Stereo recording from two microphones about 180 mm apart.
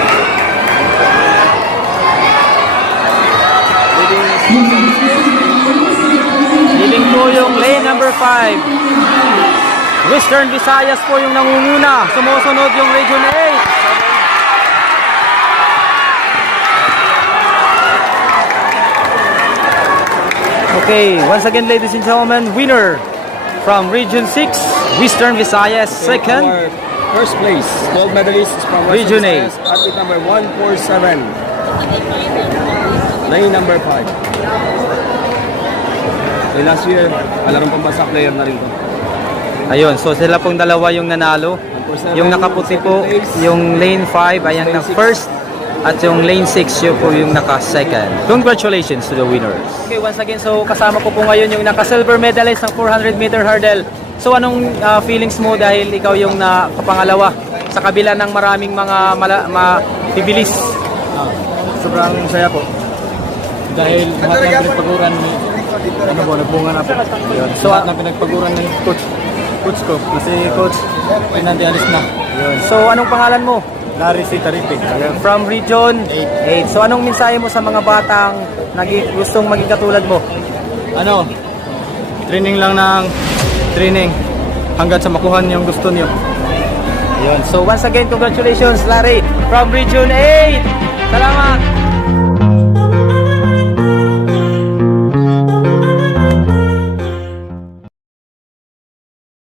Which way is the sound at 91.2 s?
Centre (ahead or behind).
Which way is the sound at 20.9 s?
10° left (ahead or behind).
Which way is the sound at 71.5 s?
25° right (ahead or behind).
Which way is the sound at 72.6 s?
10° left (ahead or behind).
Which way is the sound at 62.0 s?
10° right (ahead or behind).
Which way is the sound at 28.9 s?
Centre (ahead or behind).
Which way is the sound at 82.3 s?
5° left (ahead or behind).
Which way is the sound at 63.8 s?
30° right (ahead or behind).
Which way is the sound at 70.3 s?
15° right (ahead or behind).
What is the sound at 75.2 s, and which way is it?
Speech, 10° left (ahead or behind).